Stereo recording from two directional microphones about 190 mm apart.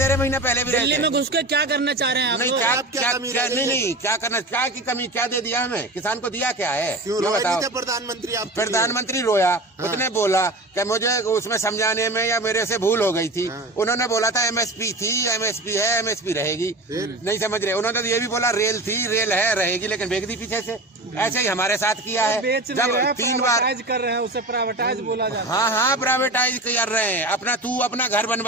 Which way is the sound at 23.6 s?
60° right (ahead or behind).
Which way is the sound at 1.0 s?
60° right (ahead or behind).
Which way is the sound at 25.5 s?
15° left (ahead or behind).